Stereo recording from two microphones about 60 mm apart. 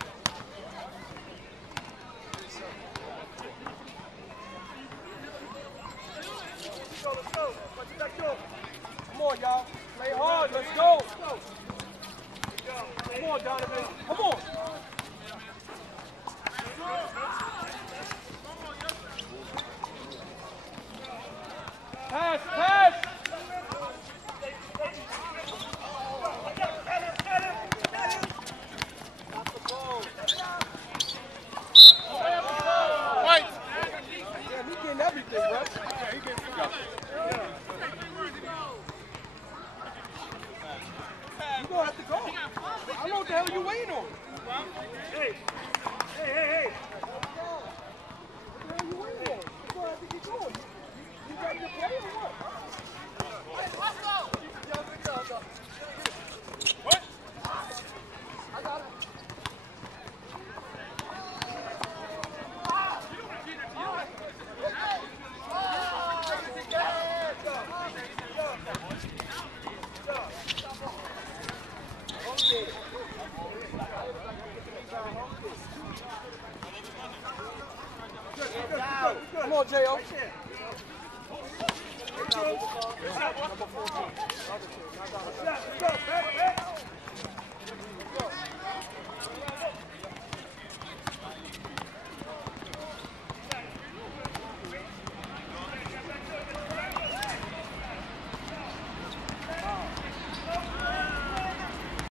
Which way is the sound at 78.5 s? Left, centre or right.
Right.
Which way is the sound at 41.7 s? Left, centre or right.
Left.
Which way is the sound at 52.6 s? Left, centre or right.
Right.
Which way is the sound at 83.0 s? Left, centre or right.
Left.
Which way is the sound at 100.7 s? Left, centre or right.
Left.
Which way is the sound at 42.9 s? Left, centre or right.
Left.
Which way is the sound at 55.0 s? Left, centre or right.
Right.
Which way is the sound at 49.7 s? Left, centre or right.
Centre.